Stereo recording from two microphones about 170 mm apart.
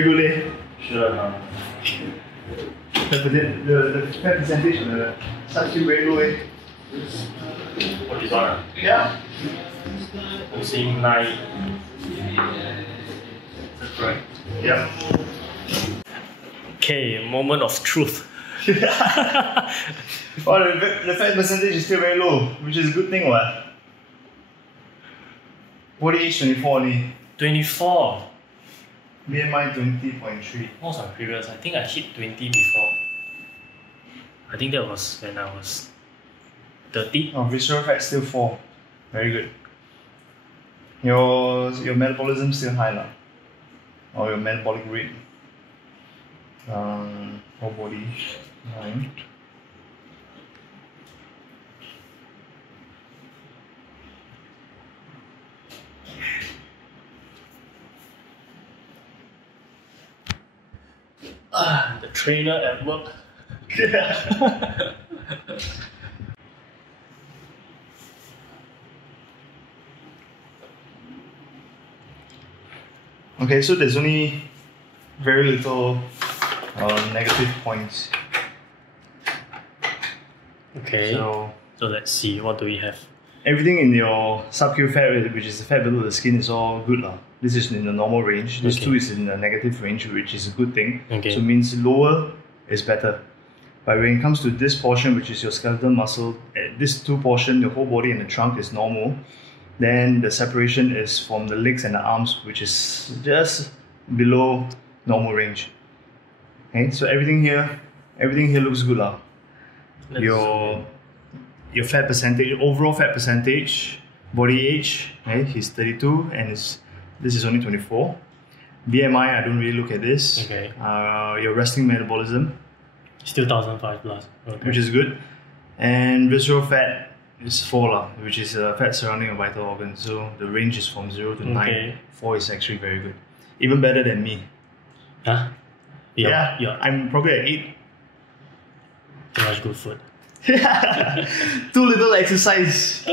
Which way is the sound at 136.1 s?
45° left (ahead or behind).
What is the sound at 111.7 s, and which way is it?
Speech, 60° left (ahead or behind).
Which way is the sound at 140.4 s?
50° left (ahead or behind).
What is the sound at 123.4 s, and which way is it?
Speech, 40° left (ahead or behind).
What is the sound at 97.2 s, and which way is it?
Speech, 40° left (ahead or behind).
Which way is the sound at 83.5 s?
50° left (ahead or behind).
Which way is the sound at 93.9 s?
45° left (ahead or behind).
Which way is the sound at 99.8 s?
45° left (ahead or behind).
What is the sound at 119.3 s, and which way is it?
Speech, 55° left (ahead or behind).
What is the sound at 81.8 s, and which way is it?
Speech, 40° left (ahead or behind).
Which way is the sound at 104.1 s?
45° left (ahead or behind).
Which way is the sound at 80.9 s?
25° left (ahead or behind).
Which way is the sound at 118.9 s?
55° left (ahead or behind).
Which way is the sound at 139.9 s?
40° left (ahead or behind).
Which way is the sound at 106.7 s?
40° left (ahead or behind).